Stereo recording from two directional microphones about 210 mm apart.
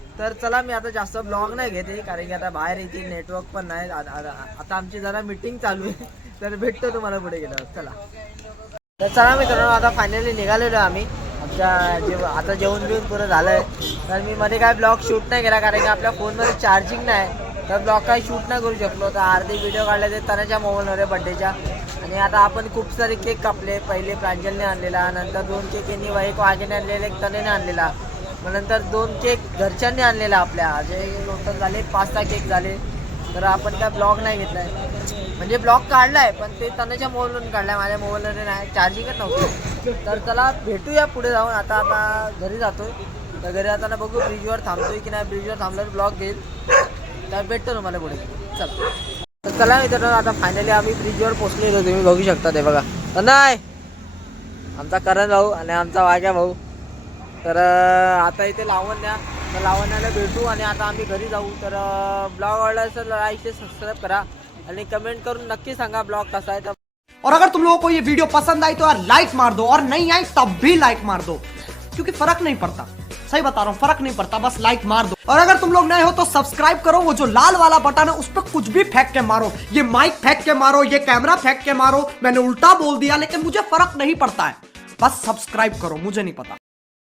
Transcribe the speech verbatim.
तर चला मी आता जास्त ब्लॉग नाही घेते कारण की आता बाहेर इथे नेटवर्क पण नाही. आता आमची जरा मीटिंग चालू आहे तर भेटतो तुम्हाला पुढे गेल्यावर. चला तर चला मित्रांनो आता फायनली निघालेलो आम्ही. आमच्या जे आता जेवण बिवून पुरं झालं आहे. तर मी मध्ये काय ब्लॉग शूट नाही केला कारण की आपल्या फोनमध्ये चार्जिंग नाही तर ब्लॉग काही शूट नाही करू शकलो. तर अर्धे व्हिडिओ काढले ते तनाच्या मोबाईलवर बड्डेच्या. आणि आता आपण खूप सारे केक कापले. पहिले प्रांजलने आणलेला, नंतर दोन केक यांनी एक वाघेने आणलेला, एक तनेने आणलेला, मग नंतर दोन केक घरच्यांनी आणलेला आपल्या. जे टोटल झाले पाच सहा केक झाले. तर आपण काय ब्लॉग नाही घेतला आहे म्हणजे ब्लॉग काढला आहे पण ते तनाच्या मोबाईलवरून काढला आहे, माझ्या मोबाईलवरून नाही, चार्जिंगच नव्हती. तर चला भेटूया पुढे जाऊन. आता आता घरी जातो आहे. तर घरी जाताना बघू ब्रिजवर थांबतोय की नाही. ब्रिजवर थांबल्यावर ब्लॉग घेईल तर भेटतो तुम्हाला पुढे. चला तर चला मित्रांनो आता फायनली आम्ही ब्रिजवर पोहोचलेलो. तुम्ही बघू शकता ते बघा. नाही आमचा करण भाऊ आणि आमचा वाघ्या भाऊ. तर आता इथे लावण्या तर लावण्याला भेटू आणि आता आम्ही घरी जाऊ. तर ब्लॉग आवडला असेल लाईक सबस्क्राईब करा आणि कमेंट करून नक्की सांगा ब्लॉग कसा आहे. और अगर तुम लोगों को ये वीडियो पसंद आई तो यार लाइक मार दो और नहीं आई तब भी लाइक मार दो क्योंकि फर्क नहीं पड़ता. सही बता रहा हूँ फर्क नहीं पड़ता, बस लाइक मार दो. और अगर तुम लोग नए हो तो सब्सक्राइब करो. वो जो लाल वाला बटन है उस पर कुछ भी फेंक के मारो. ये माइक फेंक के मारो, ये कैमरा फेंक के मारो. मैंने उल्टा बोल दिया लेकिन मुझे फर्क नहीं पड़ता है. बस सब्सक्राइब करो, मुझे नहीं पता.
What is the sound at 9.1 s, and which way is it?
Speech, 10° right (ahead or behind).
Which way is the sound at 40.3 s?
15° right (ahead or behind).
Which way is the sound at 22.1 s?
15° right (ahead or behind).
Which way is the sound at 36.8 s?
20° right (ahead or behind).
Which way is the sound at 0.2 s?
5° right (ahead or behind).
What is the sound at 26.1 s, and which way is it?
Speech, 10° right (ahead or behind).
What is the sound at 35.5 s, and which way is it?
Speech, 5° right (ahead or behind).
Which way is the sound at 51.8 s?
Centre (ahead or behind).